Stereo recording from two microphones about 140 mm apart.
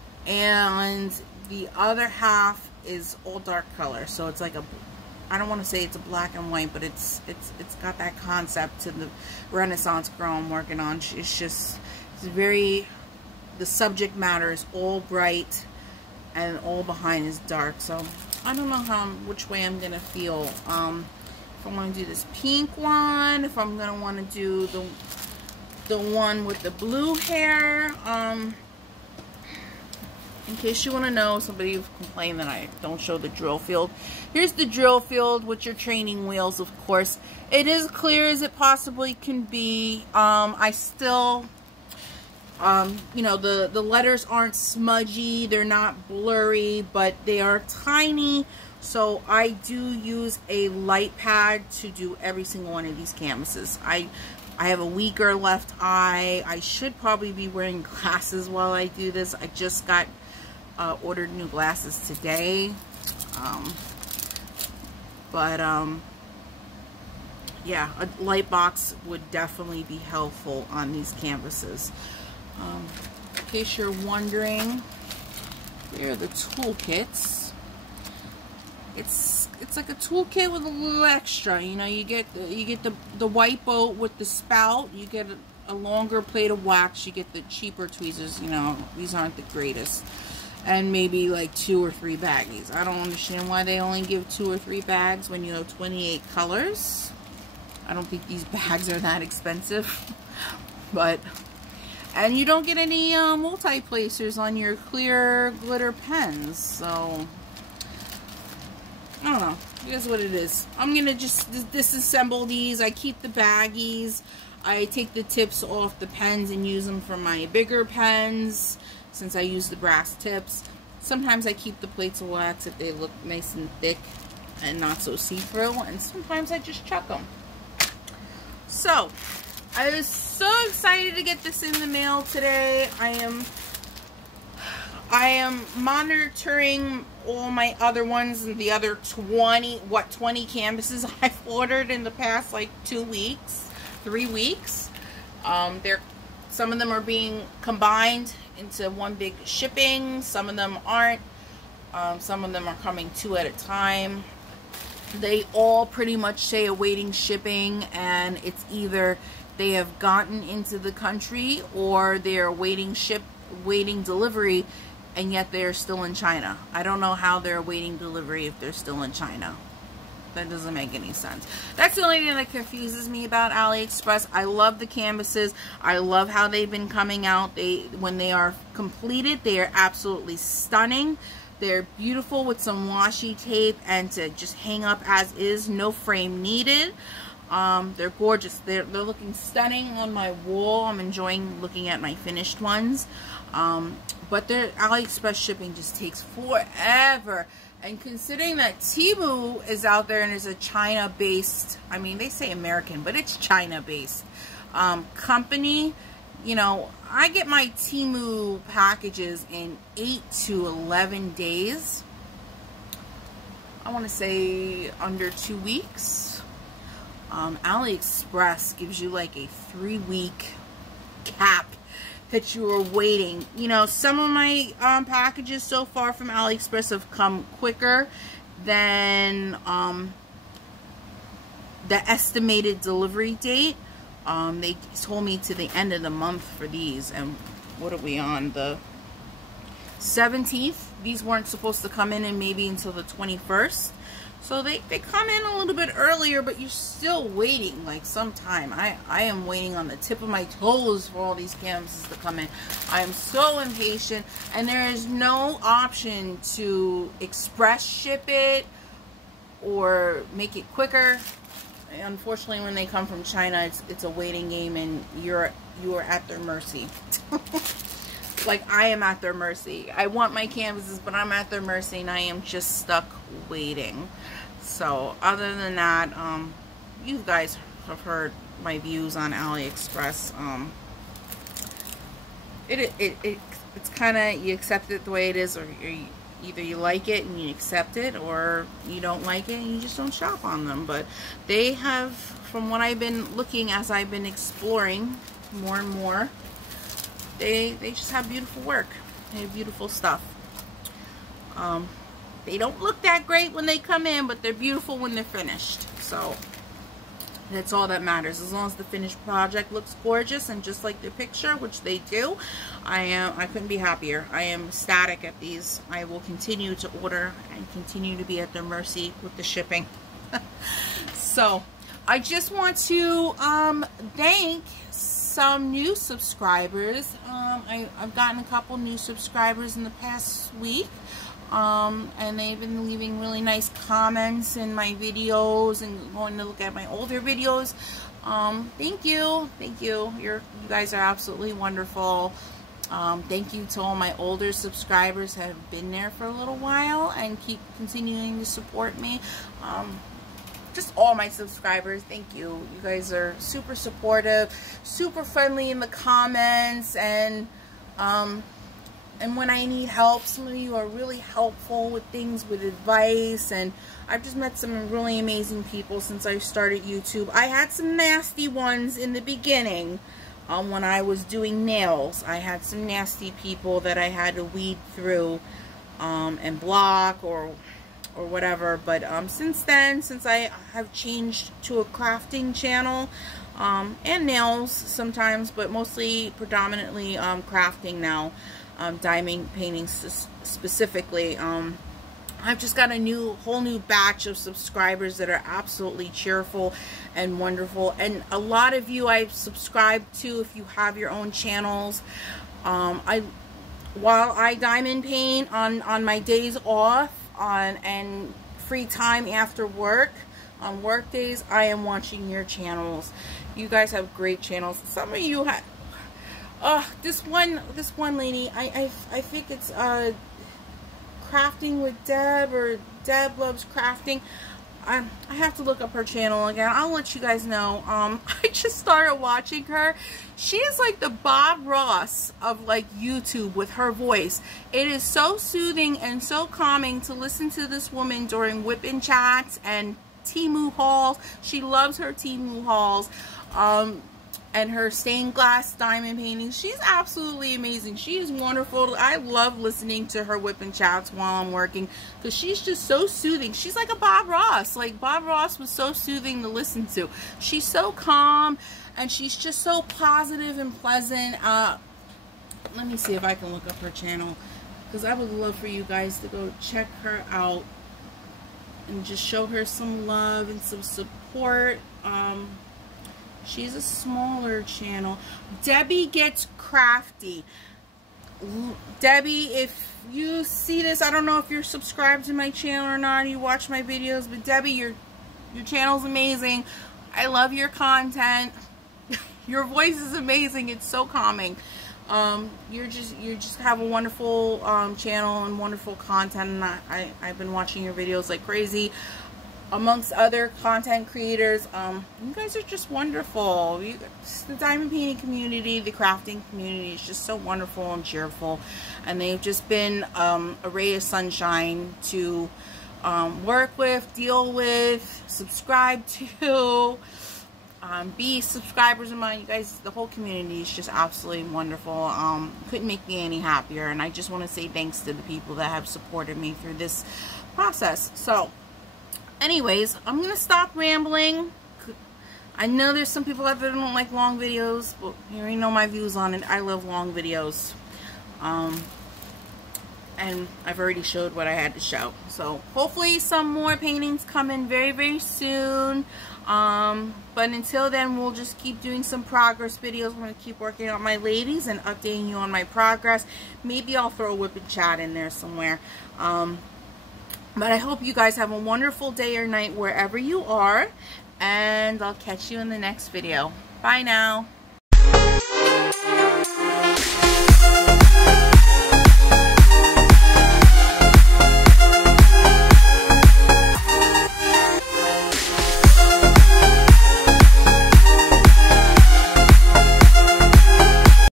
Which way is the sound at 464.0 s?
55° right (ahead or behind).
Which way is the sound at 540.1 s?
10° right (ahead or behind).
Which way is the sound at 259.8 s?
20° right (ahead or behind).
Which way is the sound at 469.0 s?
75° right (ahead or behind).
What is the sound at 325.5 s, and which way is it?
Speech, 25° right (ahead or behind).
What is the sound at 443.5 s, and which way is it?
A woman's voice, 25° right (ahead or behind).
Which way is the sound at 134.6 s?
5° right (ahead or behind).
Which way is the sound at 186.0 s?
10° right (ahead or behind).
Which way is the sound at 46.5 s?
25° right (ahead or behind).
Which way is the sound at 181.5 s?
25° right (ahead or behind).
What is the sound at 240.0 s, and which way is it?
A woman's voice, 5° right (ahead or behind).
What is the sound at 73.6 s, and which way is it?
Speech, 35° right (ahead or behind).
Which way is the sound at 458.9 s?
30° right (ahead or behind).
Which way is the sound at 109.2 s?
45° right (ahead or behind).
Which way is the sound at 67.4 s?
10° right (ahead or behind).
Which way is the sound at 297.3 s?
10° right (ahead or behind).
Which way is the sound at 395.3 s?
10° right (ahead or behind).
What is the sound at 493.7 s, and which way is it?
Speech, 15° right (ahead or behind).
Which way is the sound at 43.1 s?
35° right (ahead or behind).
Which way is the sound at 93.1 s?
35° right (ahead or behind).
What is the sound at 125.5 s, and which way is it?
Speech, 30° right (ahead or behind).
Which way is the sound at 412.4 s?
10° right (ahead or behind).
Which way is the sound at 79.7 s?
35° right (ahead or behind).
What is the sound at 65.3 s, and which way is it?
Speech, 20° right (ahead or behind).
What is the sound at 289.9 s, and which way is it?
Speech, 25° right (ahead or behind).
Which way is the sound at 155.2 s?
5° right (ahead or behind).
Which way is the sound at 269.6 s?
Centre (ahead or behind).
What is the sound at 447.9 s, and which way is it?
A woman's voice, 40° right (ahead or behind).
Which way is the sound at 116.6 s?
60° right (ahead or behind).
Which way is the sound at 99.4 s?
10° right (ahead or behind).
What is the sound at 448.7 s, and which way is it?
A woman's voice, 20° right (ahead or behind).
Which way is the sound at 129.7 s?
10° left (ahead or behind).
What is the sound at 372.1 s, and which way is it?
A woman's voice, 10° right (ahead or behind).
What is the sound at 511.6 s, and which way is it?
A woman's voice, 10° right (ahead or behind).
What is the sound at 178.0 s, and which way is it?
A woman's voice, 20° right (ahead or behind).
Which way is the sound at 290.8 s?
5° right (ahead or behind).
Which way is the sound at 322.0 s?
10° right (ahead or behind).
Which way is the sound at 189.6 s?
45° right (ahead or behind).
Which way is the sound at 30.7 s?
5° right (ahead or behind).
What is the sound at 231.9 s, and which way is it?
Speech, 15° right (ahead or behind).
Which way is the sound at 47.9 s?
15° right (ahead or behind).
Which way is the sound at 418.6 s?
20° right (ahead or behind).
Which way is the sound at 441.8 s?
15° right (ahead or behind).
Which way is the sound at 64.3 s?
40° right (ahead or behind).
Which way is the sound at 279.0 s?
Centre (ahead or behind).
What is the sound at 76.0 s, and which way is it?
Speech, 40° right (ahead or behind).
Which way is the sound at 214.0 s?
15° right (ahead or behind).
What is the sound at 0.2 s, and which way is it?
A woman's voice, 25° right (ahead or behind).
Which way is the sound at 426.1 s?
15° right (ahead or behind).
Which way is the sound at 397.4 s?
20° right (ahead or behind).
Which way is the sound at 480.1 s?
25° right (ahead or behind).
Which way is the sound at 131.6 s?
15° right (ahead or behind).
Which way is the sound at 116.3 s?
45° right (ahead or behind).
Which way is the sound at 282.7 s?
10° right (ahead or behind).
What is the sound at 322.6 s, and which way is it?
Speech, 20° right (ahead or behind).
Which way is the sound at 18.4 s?
35° right (ahead or behind).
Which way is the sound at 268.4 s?
20° right (ahead or behind).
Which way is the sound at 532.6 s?
15° right (ahead or behind).